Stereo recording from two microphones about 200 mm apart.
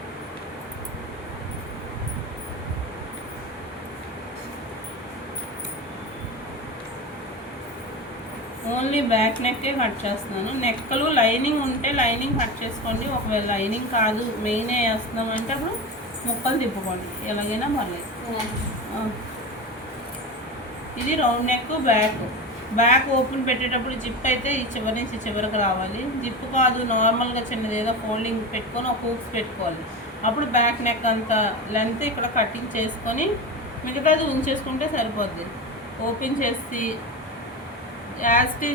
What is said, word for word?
Only back నెక్కే cut చేస్తున్నాను. నెక్కలు lining ఉంటే lining cut చేసుకోండి. ఒకవేళ లైనింగ్ కాదు మెయినే వేస్తున్నాం అంటే అప్పుడు ముక్కలు తిప్పుకోండి, ఎలాగైనా పర్లేదు. ఇది round neck. Back back open పెట్టేటప్పుడు జిప్ అయితే ఈ చివరి నుంచి చివరికి రావాలి. జిప్ కాదు నార్మల్గా చిన్నది ఏదో ఫోల్డింగ్ పెట్టుకొని ఒక హూక్స్ పెట్టుకోవాలి. అప్పుడు బ్యాక్ నెక్ అంత లెంత్ ఇక్కడ కటింగ్ చేసుకొని మిగతాది ఉంచేసుకుంటే సరిపోద్ది. ఓపెన్ చేసి యాజ్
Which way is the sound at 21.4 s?
35° left (ahead or behind).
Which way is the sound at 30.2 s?
35° left (ahead or behind).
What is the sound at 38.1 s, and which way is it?
Speech, 40° left (ahead or behind).